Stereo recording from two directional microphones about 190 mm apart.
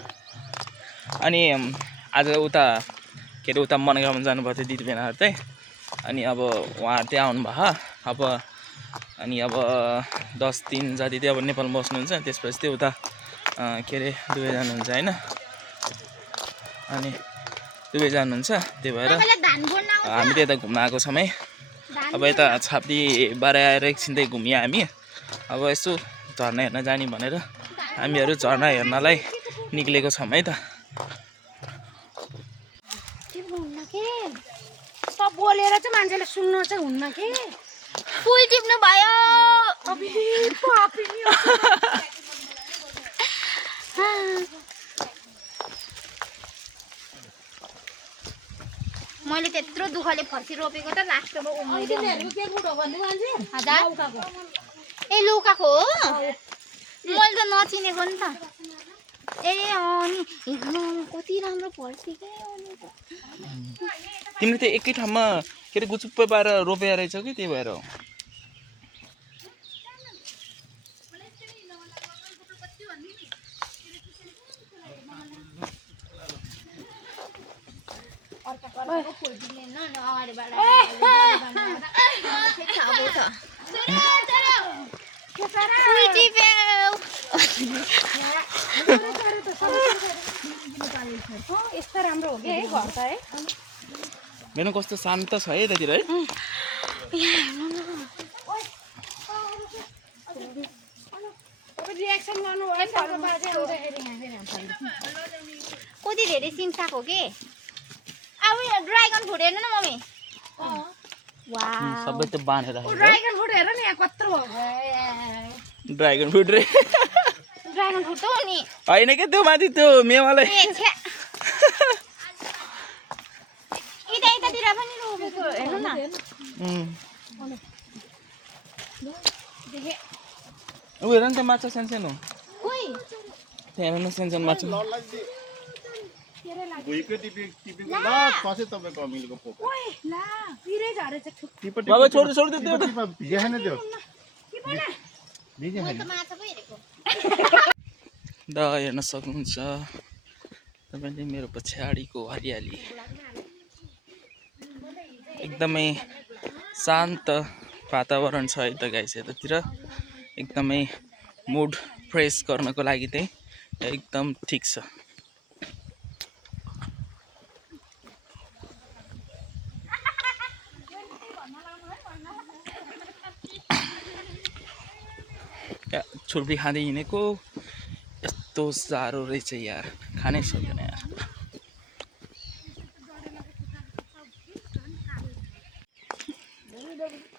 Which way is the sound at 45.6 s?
15° left (ahead or behind).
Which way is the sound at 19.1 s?
70° left (ahead or behind).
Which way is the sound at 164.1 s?
5° right (ahead or behind).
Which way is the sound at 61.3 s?
15° left (ahead or behind).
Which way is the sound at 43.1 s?
25° left (ahead or behind).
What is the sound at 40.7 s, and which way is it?
Speech, centre (ahead or behind).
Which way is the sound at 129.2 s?
10° right (ahead or behind).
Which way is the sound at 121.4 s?
15° right (ahead or behind).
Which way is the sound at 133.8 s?
35° right (ahead or behind).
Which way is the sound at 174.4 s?
5° right (ahead or behind).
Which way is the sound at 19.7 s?
65° left (ahead or behind).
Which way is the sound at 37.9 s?
20° left (ahead or behind).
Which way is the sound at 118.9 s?
10° right (ahead or behind).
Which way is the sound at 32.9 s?
5° left (ahead or behind).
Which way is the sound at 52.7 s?
50° left (ahead or behind).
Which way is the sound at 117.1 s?
20° right (ahead or behind).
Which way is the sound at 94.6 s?
30° right (ahead or behind).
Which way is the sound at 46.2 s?
20° left (ahead or behind).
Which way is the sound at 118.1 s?
Centre (ahead or behind).